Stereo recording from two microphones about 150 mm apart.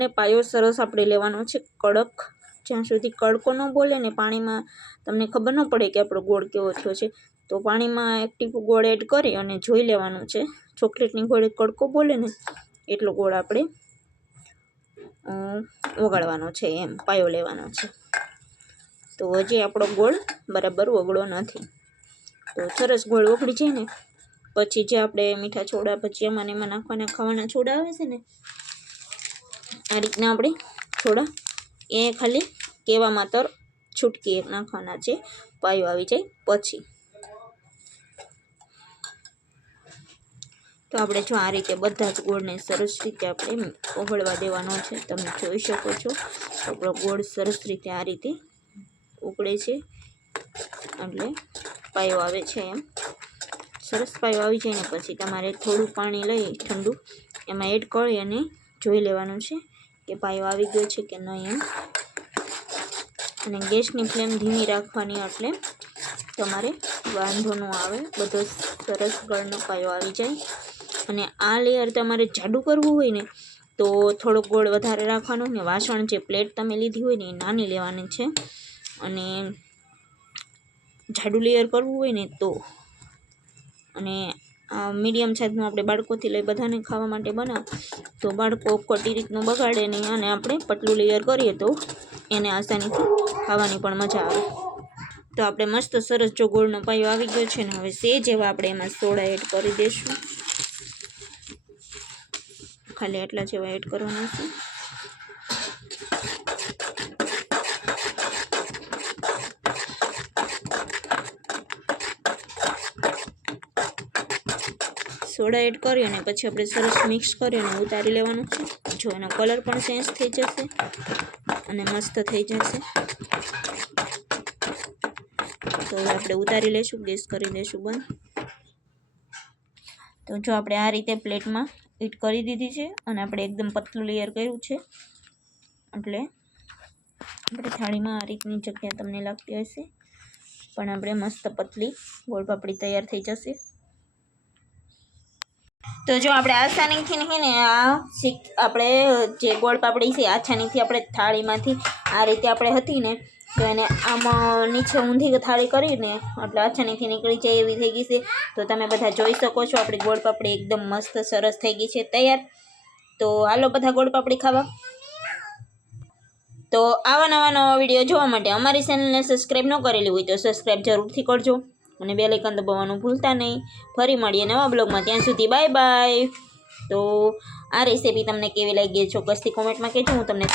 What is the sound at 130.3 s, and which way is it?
Speech, 10° right (ahead or behind).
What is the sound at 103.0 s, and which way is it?
Speech, 45° right (ahead or behind).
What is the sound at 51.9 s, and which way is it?
Speech, 30° right (ahead or behind).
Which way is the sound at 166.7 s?
5° right (ahead or behind).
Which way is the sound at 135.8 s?
10° right (ahead or behind).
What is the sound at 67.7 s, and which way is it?
Speech, 20° right (ahead or behind).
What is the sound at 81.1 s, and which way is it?
Speech, 45° right (ahead or behind).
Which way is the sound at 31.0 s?
30° right (ahead or behind).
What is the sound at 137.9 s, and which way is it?
A woman's voice, 5° right (ahead or behind).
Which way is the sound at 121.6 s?
60° right (ahead or behind).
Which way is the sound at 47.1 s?
30° right (ahead or behind).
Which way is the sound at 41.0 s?
30° right (ahead or behind).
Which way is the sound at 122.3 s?
75° right (ahead or behind).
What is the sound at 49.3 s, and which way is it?
Speech, 30° right (ahead or behind).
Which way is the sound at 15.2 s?
25° right (ahead or behind).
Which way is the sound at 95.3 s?
45° right (ahead or behind).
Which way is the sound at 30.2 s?
30° right (ahead or behind).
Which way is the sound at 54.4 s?
30° right (ahead or behind).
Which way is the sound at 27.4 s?
75° right (ahead or behind).